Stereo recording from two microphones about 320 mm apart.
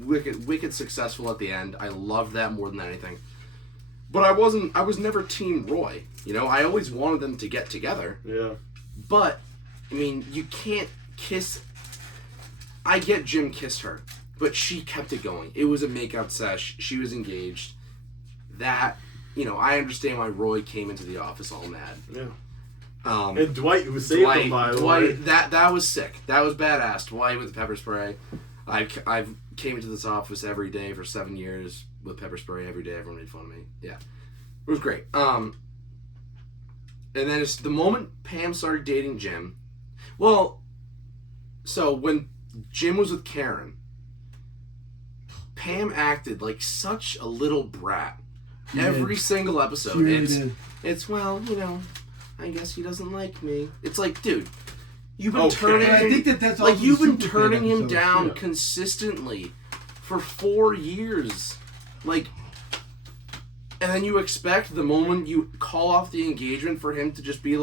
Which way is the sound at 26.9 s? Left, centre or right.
Centre.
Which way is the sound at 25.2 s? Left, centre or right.
Centre.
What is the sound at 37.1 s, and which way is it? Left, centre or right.
Speech, centre.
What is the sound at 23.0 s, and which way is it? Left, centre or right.
Speech, centre.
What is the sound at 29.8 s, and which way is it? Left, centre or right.
Speech, centre.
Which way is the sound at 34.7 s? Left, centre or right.
Centre.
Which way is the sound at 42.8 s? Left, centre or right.
Centre.